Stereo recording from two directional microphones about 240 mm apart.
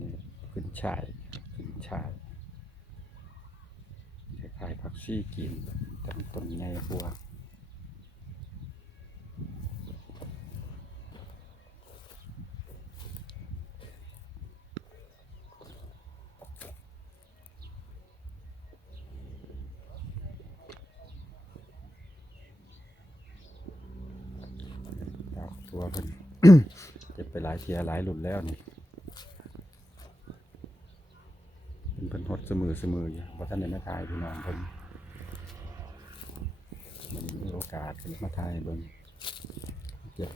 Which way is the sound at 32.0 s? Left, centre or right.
Centre.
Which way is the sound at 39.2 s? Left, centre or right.
Centre.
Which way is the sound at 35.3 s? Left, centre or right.
Left.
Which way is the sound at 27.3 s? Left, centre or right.
Centre.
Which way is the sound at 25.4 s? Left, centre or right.
Centre.